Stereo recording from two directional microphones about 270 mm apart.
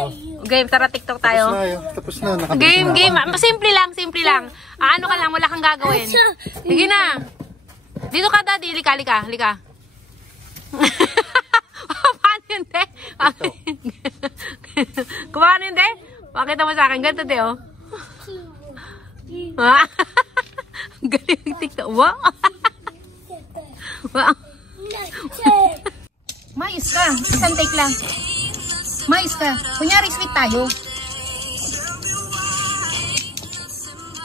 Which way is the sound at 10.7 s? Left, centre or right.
Centre.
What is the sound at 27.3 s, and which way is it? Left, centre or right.
Speech, centre.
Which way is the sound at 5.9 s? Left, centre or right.
Right.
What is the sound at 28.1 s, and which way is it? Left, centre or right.
Music, right.